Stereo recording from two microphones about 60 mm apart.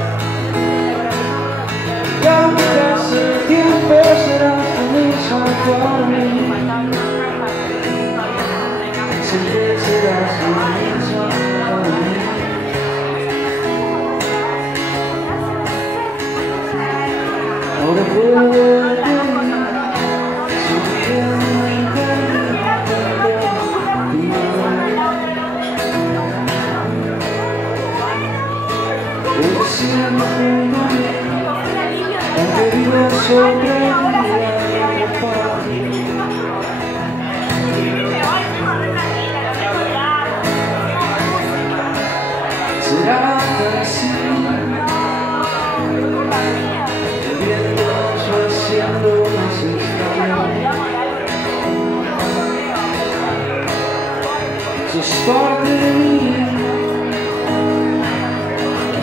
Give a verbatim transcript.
要不再是天飞是当时你唱过你是别知道是你唱过你我的不对你是别人我心不对但对我说对你的话自然的心变得说陷入是So started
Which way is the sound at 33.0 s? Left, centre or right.
Right.